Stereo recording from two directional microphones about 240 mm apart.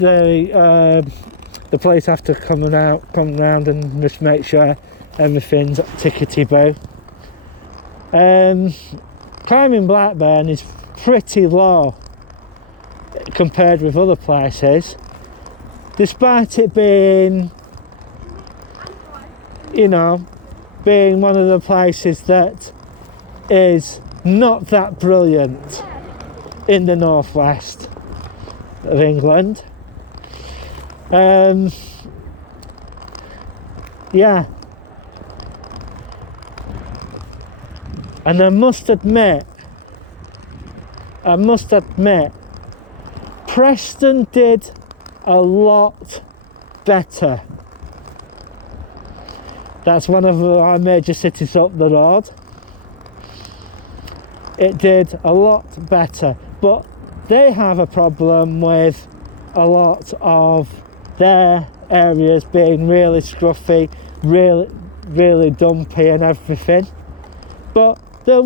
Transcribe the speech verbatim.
the uh, the police have to come out, come round and just make sure everything's tickety-boo. Um, climbing Blackburn is pretty low compared with other places, despite it being, you know, being one of the places that is not that brilliant in the northwest of England. Um, yeah, and I must admit, I must admit, Preston did a lot better. That's one of our major cities up the road. It did a lot better, but they have a problem with a lot of their areas being really scruffy, really, really dumpy and everything. But they'll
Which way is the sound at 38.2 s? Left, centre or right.
Left.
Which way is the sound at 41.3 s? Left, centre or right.
Left.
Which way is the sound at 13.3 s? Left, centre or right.
Left.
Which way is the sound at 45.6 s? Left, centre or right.
Left.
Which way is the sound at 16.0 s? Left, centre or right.
Left.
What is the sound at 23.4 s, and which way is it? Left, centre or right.
Speech, left.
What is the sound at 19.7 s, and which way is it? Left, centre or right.
Speech, left.